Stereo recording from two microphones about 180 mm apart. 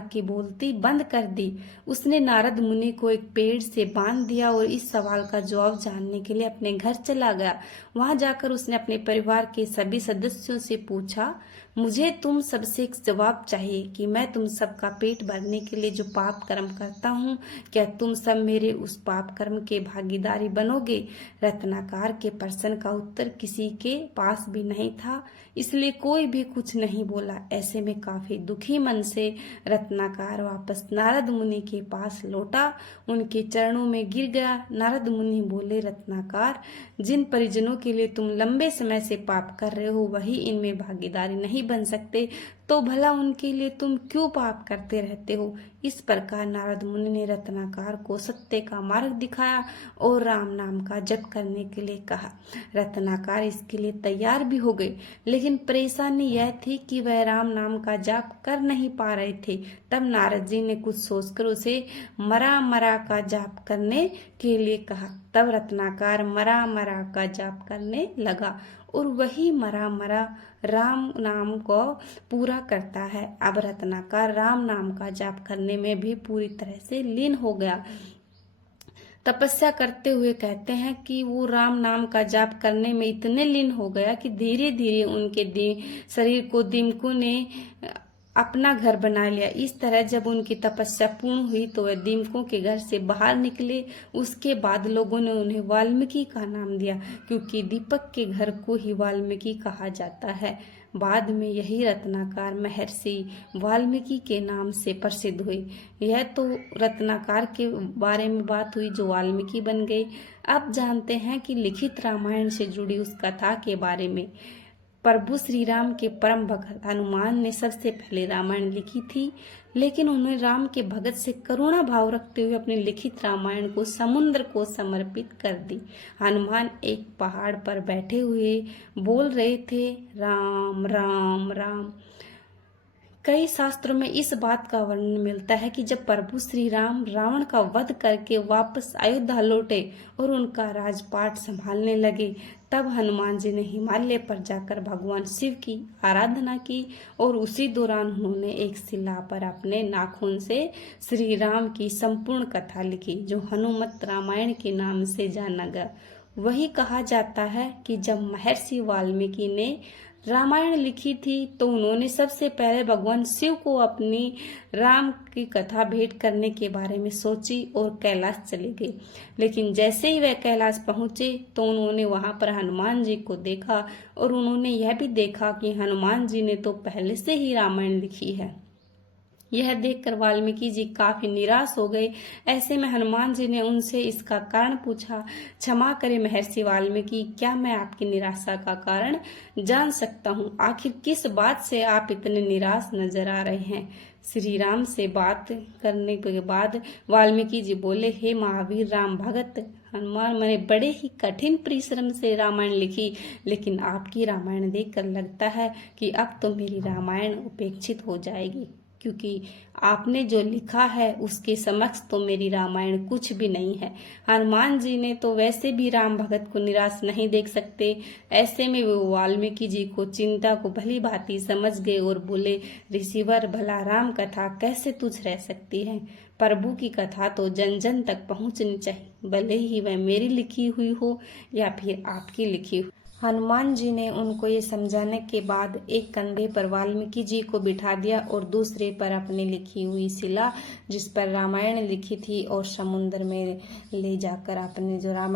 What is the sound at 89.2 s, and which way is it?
A woman's voice, 45° left (ahead or behind).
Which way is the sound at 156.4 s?
45° left (ahead or behind).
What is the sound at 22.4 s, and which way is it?
A woman's voice, 45° left (ahead or behind).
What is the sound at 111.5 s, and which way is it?
A woman's voice, 45° left (ahead or behind).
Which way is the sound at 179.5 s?
45° left (ahead or behind).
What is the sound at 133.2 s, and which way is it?
A woman's voice, 45° left (ahead or behind).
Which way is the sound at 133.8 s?
45° left (ahead or behind).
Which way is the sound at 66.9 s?
45° left (ahead or behind).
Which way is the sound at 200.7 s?
45° left (ahead or behind).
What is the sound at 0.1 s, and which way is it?
A woman's voice, 45° left (ahead or behind).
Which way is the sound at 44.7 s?
50° left (ahead or behind).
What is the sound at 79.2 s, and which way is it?
A woman's voice, 45° left (ahead or behind).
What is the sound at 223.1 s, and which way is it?
A woman's voice, 40° left (ahead or behind).